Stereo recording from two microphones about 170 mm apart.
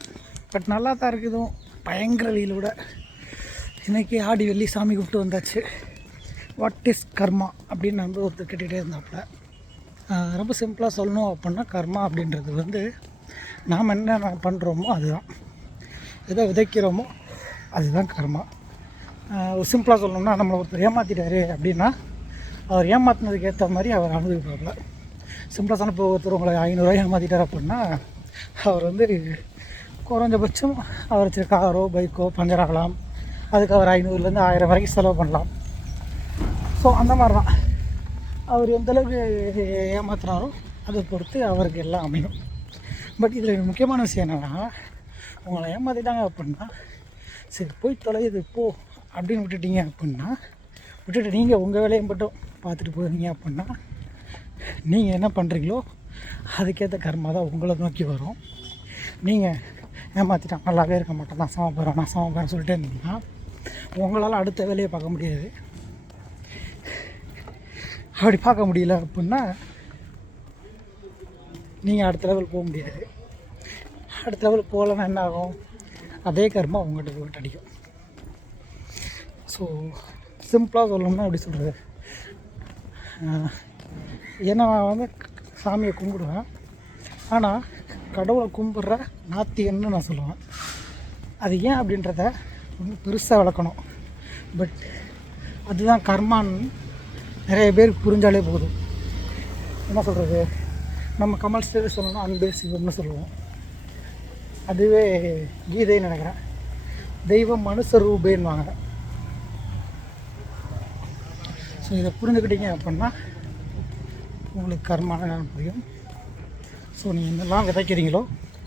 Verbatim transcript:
But நல்லா தான் இருக்குதும், பயங்கர வெயிலோட. இன்றைக்கி ஆடி வெள்ளி சாமி கூப்பிட்டு வந்தாச்சு. வாட் இஸ் கர்மா அப்படின்னு வந்து ஒருத்தர் கேட்டுகிட்டே இருந்தாப்புல. ரொம்ப சிம்பிளாக சொல்லணும் அப்படின்னா கர்மா அப்படின்றது வந்து நாம் என்ன பண்ணுறோமோ அதுதான், எதை விதைக்கிறோமோ அதுதான் கர்மா. ஒரு சிம்பிளாக சொல்லணும்னா, நம்மளை ஒருத்தர் ஏமாற்றிட்டாரு அப்படின்னா அவர் ஏமாற்றினதுக்கு ஏற்ற மாதிரி அவர் அனுபவிப்பார்ல. சிம்பிளாக சொன்ன இப்போ ஒருத்தர் உங்களை ஐநூறுரூவா ஏமாற்றிட்டார் அப்படின்னா அவர் வந்து குறைஞ்சபட்சம் அவர் வச்சு காரோ பைக்கோ பஞ்சர் ஆகலாம், அதுக்கு அவர் ஐநூறுலேருந்து ஆயிரம் வரைக்கும் செலவு பண்ணலாம். ஸோ அந்த மாதிரி தான் அவர் எந்தளவுக்கு ஏமாத்துனாரோ அதை பொறுத்து அவருக்கு எல்லாம் அமையும். பட் இதில் முக்கியமான விஷயம் என்னென்னா, உங்களை ஏமாற்றிட்டாங்க அப்படின்னா சரி போய் தொலையுது போ அப்படின்னு விட்டுட்டீங்க அப்படின்னா, விட்டுட்டு நீங்கள் உங்கள் வேலையை மட்டும் பார்த்துட்டு போகிறீங்க அப்படின்னா நீங்கள் என்ன பண்ணுறீங்களோ அதுக்கேற்ற கர்மா தான் உங்களை நோக்கி வரும். நீங்கள் ஏமாற்றிட்டான் நல்லாவே இருக்க மாட்டேன், நான் சமைப்பேன் நான் சமைப்பேன் சொல்லிட்டே இருந்தீங்கன்னா உங்களால் அடுத்த வேலையை பார்க்க முடியாது. அப்படி பார்க்க முடியல அப்படின்னா நீங்கள் அடுத்த லெவல் போக முடியாது. அடுத்த லெவல் போகலன்னா என்ன ஆகும், அதே கர்மா உங்கள்கிட்ட போய்ட்டு அடிக்கும். ஸோ சிம்பிளாக சொல்லணும்னா எப்படி சொல்கிறது, ஏன்னா நான் வந்து சாமியை கும்பிடுவேன், ஆனால் கடவுளை கும்பிட்ற நாத்தியன்னு நான் சொல்லுவேன். அது ஏன் அப்படின்றத ரொம்ப பெருசாக விளக்கணும். பட் அதுதான் கர்மான்னு நிறைய பேருக்கு புரிஞ்சாலே போதும். என்ன சொல்கிறது, நம்ம கமல் ஸ்டேஜ் சொல்லணும்னா அன்பே சிவம்னு சொல்லுவோம். அதுவே கீதைன்னு நினைக்கிறேன். தெய்வம் மனுஷ ரூபேன்னுவாங்க. ஸோ இதை புரிஞ்சுக்கிட்டீங்க அப்படின்னா உங்களுக்கு கர்மான புரியும். ஸோ நீங்கள் என்னெல்லாம் விதைக்கிறீங்களோ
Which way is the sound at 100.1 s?
5° left (ahead or behind).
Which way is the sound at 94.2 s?
15° left (ahead or behind).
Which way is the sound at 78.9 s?
15° left (ahead or behind).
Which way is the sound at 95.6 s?
10° left (ahead or behind).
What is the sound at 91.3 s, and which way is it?
Speech, 10° left (ahead or behind).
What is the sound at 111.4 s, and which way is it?
Speech, 5° left (ahead or behind).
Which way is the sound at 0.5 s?
15° left (ahead or behind).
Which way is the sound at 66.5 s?
15° left (ahead or behind).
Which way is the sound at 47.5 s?
10° left (ahead or behind).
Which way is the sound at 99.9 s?
10° right (ahead or behind).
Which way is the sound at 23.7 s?
10° left (ahead or behind).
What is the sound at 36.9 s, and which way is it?
Speech, 5° left (ahead or behind).